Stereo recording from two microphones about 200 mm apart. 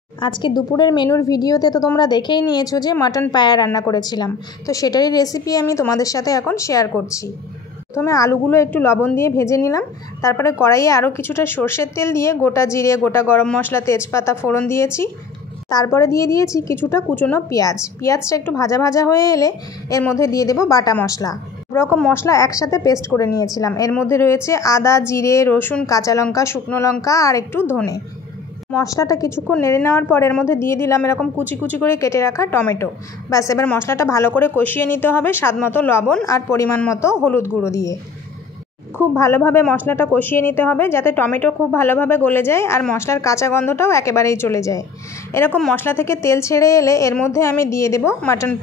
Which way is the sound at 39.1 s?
10° left (ahead or behind).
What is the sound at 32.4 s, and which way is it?
A woman's voice, 15° left (ahead or behind).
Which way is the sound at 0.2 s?
25° left (ahead or behind).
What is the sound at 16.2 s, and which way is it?
A woman's voice, 15° left (ahead or behind).